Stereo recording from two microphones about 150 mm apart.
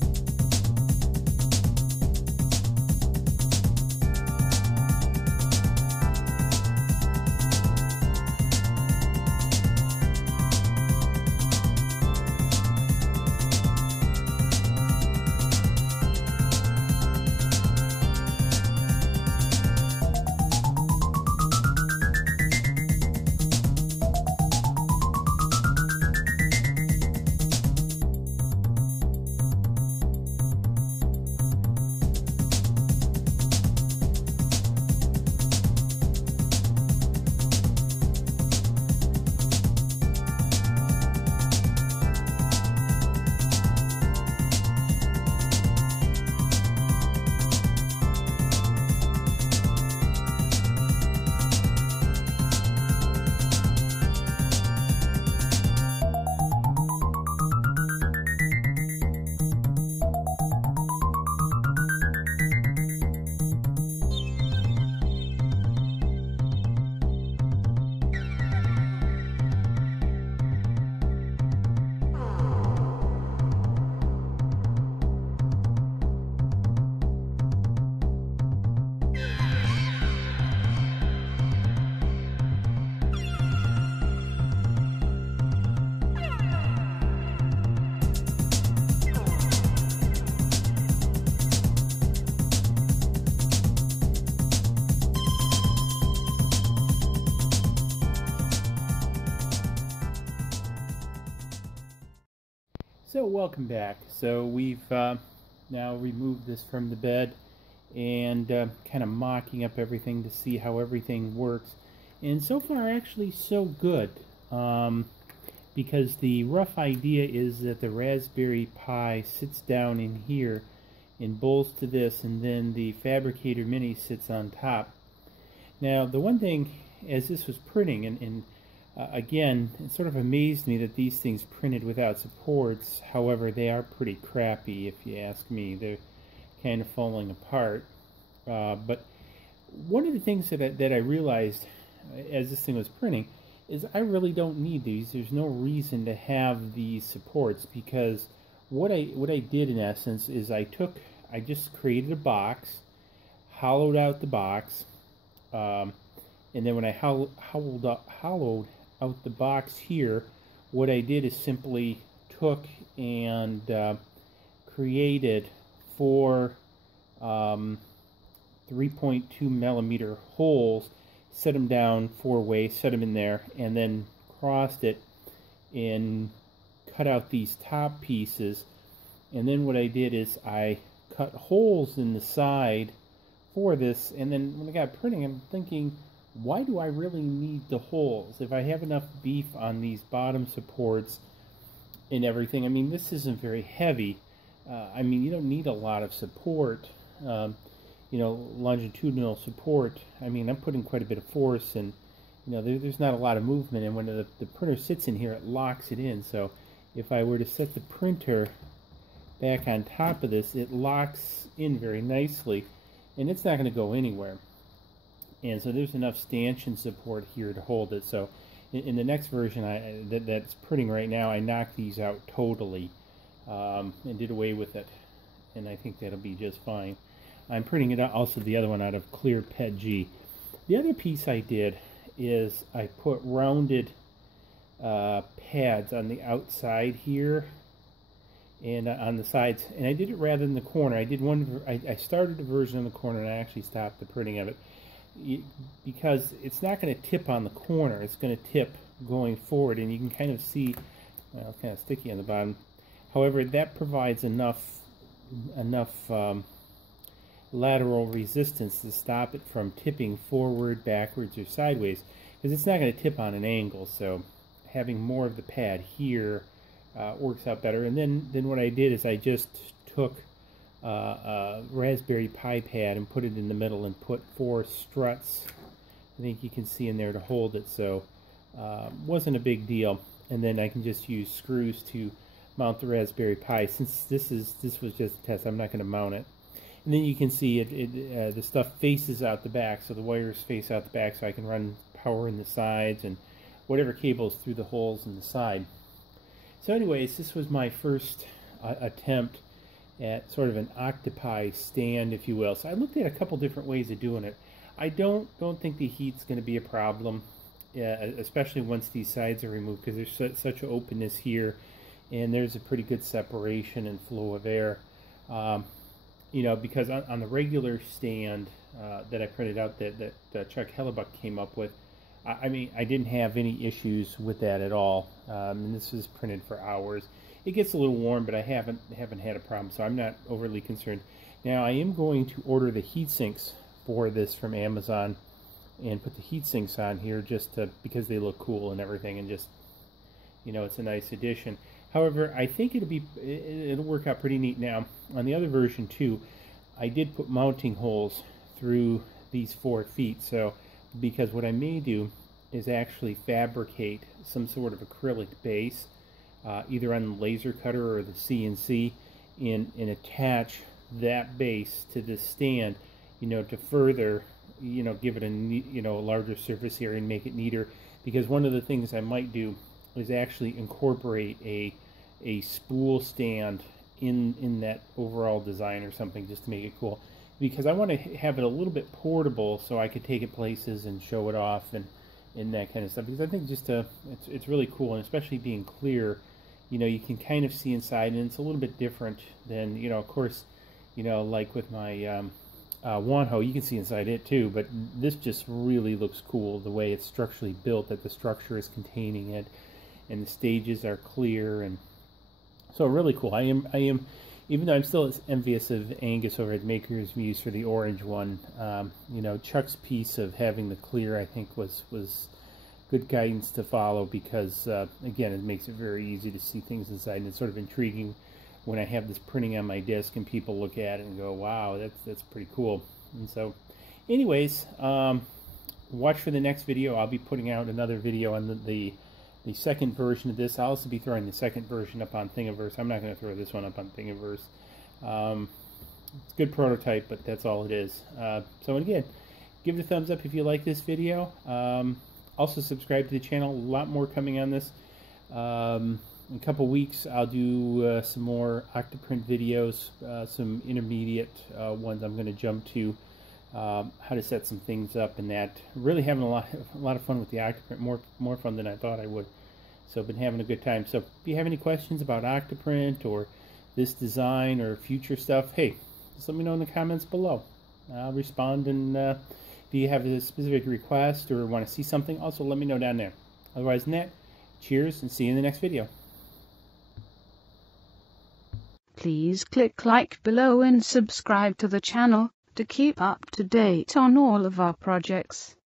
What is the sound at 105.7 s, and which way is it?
Speech, 40° right (ahead or behind).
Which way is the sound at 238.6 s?
55° right (ahead or behind).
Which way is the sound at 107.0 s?
40° right (ahead or behind).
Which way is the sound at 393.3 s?
45° right (ahead or behind).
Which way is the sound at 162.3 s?
40° right (ahead or behind).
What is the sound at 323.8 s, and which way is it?
Speech, 30° right (ahead or behind).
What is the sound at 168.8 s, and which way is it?
Speech, 55° right (ahead or behind).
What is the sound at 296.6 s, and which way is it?
Speech, 65° right (ahead or behind).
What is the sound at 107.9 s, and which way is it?
Speech, 60° right (ahead or behind).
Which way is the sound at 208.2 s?
45° right (ahead or behind).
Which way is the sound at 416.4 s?
35° right (ahead or behind).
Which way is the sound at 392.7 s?
40° right (ahead or behind).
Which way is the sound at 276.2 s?
50° right (ahead or behind).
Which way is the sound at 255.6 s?
55° right (ahead or behind).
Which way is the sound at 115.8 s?
60° right (ahead or behind).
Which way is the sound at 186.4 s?
35° right (ahead or behind).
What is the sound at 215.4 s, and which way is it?
Speech, 55° right (ahead or behind).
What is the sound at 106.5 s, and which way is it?
Speech, 25° right (ahead or behind).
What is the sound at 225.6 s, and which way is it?
Speech, 60° right (ahead or behind).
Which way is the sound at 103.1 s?
10° right (ahead or behind).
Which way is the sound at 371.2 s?
55° right (ahead or behind).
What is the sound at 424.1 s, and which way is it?
Speech, 50° right (ahead or behind).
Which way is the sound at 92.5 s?
Centre (ahead or behind).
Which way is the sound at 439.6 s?
45° right (ahead or behind).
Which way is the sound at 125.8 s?
45° right (ahead or behind).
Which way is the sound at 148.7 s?
35° right (ahead or behind).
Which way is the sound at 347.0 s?
50° right (ahead or behind).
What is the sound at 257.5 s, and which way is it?
Speech, 50° right (ahead or behind).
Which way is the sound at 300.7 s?
45° right (ahead or behind).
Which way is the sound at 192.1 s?
35° right (ahead or behind).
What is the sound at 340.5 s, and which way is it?
Speech, 60° right (ahead or behind).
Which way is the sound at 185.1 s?
55° right (ahead or behind).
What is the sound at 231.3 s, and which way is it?
Speech, 55° right (ahead or behind).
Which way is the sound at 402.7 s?
35° right (ahead or behind).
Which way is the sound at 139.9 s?
55° right (ahead or behind).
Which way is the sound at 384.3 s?
55° right (ahead or behind).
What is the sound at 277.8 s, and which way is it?
Speech, 50° right (ahead or behind).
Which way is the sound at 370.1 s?
50° right (ahead or behind).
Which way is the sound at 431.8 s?
55° right (ahead or behind).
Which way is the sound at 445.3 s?
40° right (ahead or behind).